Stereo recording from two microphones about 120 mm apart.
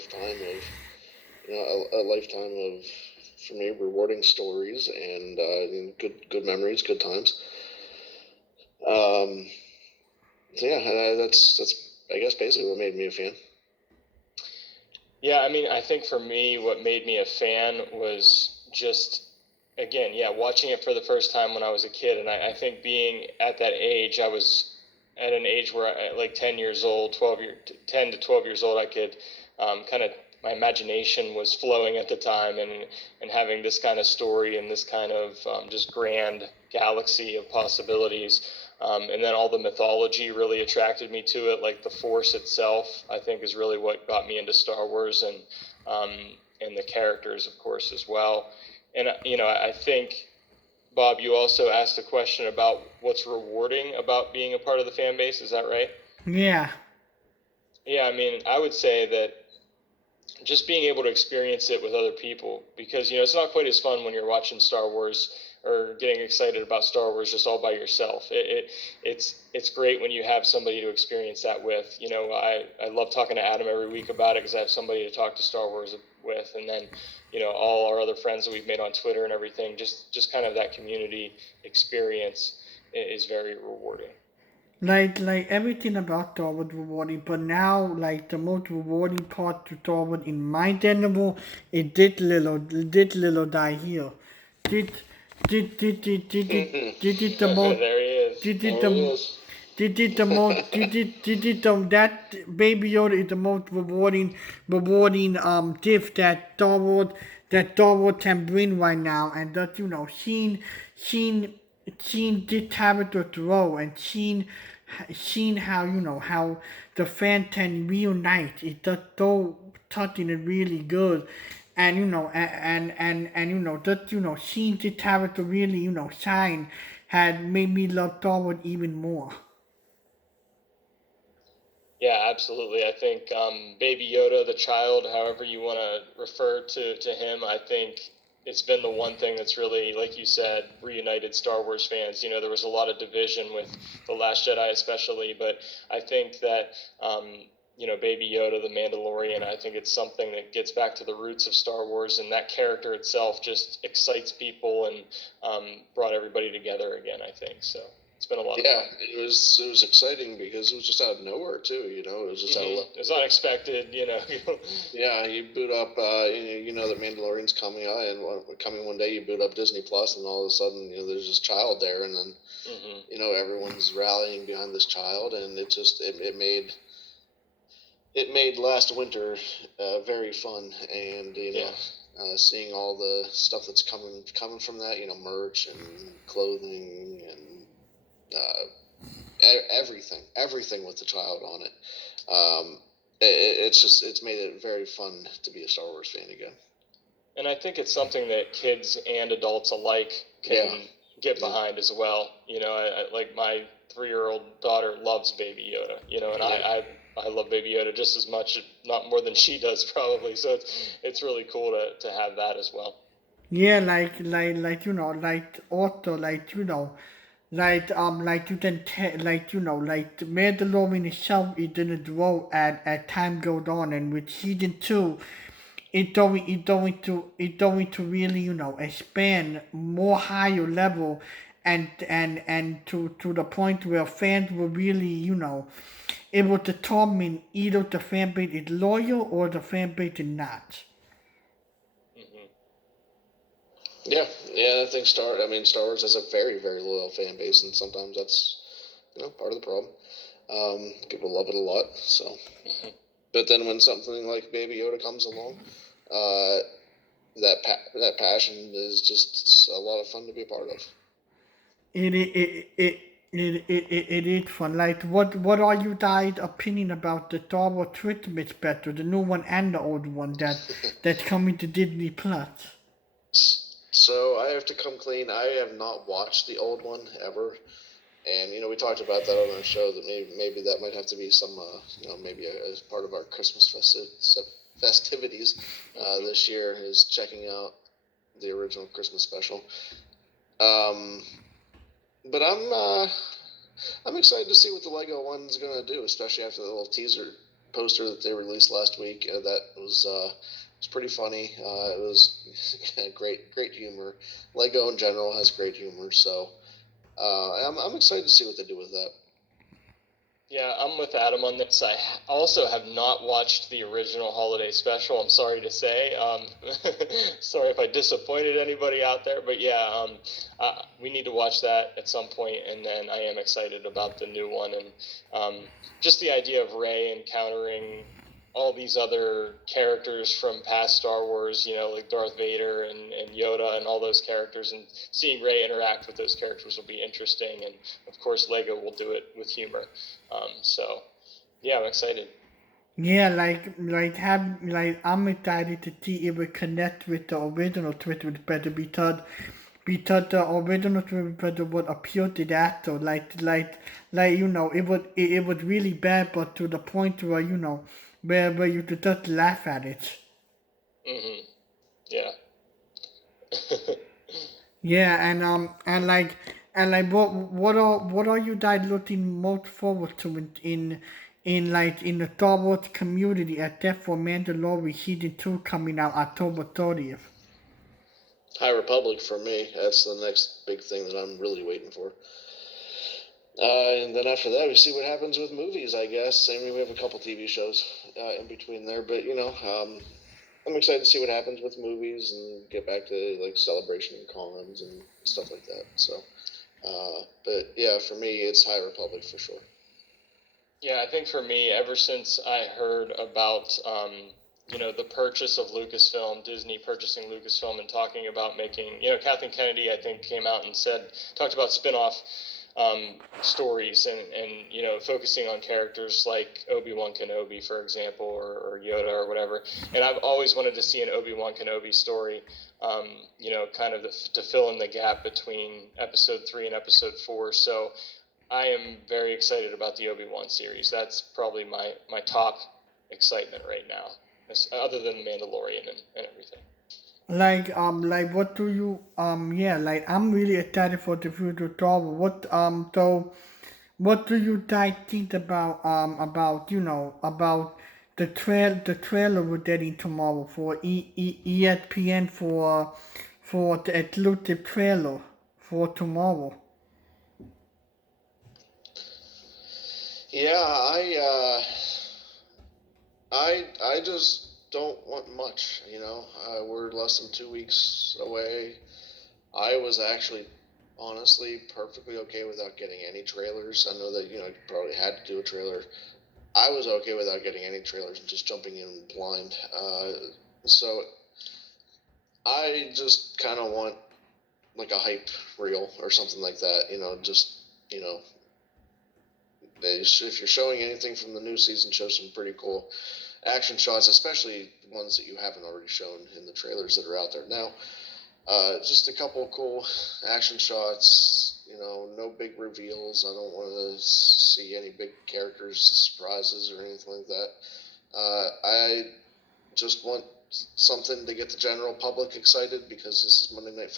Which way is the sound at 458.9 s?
35° left (ahead or behind).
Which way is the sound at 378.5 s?
35° left (ahead or behind).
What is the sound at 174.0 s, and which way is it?
A man's voice, 40° left (ahead or behind).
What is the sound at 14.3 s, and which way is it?
Tick, 50° left (ahead or behind).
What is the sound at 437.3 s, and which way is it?
Speech, 20° right (ahead or behind).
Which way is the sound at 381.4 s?
55° left (ahead or behind).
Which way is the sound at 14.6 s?
35° left (ahead or behind).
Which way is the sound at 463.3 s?
35° left (ahead or behind).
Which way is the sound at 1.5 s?
70° left (ahead or behind).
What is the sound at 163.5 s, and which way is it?
Speech, 45° left (ahead or behind).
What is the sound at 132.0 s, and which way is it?
A man's voice, 65° left (ahead or behind).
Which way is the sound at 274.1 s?
40° left (ahead or behind).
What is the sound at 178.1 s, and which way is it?
A man's voice, 40° left (ahead or behind).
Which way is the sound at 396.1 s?
30° left (ahead or behind).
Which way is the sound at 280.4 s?
35° left (ahead or behind).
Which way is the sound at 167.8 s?
50° left (ahead or behind).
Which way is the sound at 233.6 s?
5° right (ahead or behind).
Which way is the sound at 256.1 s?
45° left (ahead or behind).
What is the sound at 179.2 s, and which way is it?
Speech, 55° left (ahead or behind).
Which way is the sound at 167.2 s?
70° left (ahead or behind).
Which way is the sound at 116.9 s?
10° right (ahead or behind).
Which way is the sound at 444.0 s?
15° right (ahead or behind).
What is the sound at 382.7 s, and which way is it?
Speech, 65° left (ahead or behind).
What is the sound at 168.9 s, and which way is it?
Speech, 45° left (ahead or behind).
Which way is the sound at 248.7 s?
35° left (ahead or behind).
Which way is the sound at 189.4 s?
55° left (ahead or behind).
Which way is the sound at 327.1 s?
40° left (ahead or behind).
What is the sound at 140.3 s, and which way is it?
Speech, 40° left (ahead or behind).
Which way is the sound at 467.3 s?
40° left (ahead or behind).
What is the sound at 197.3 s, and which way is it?
A man's voice, 45° left (ahead or behind).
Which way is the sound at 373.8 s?
15° right (ahead or behind).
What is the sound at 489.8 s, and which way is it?
Speech, 35° left (ahead or behind).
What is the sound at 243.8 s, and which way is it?
Speech, 40° left (ahead or behind).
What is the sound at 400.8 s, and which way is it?
A man's voice, 35° left (ahead or behind).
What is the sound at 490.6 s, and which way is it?
A man's voice, 35° left (ahead or behind).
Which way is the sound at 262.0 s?
20° right (ahead or behind).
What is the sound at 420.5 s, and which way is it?
Speech, 30° left (ahead or behind).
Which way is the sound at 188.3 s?
55° left (ahead or behind).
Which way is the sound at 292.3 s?
35° left (ahead or behind).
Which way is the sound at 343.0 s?
20° right (ahead or behind).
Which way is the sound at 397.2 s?
30° left (ahead or behind).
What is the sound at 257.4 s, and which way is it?
A man's voice, 50° left (ahead or behind).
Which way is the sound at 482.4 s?
35° left (ahead or behind).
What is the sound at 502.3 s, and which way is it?
A man's voice, 45° left (ahead or behind).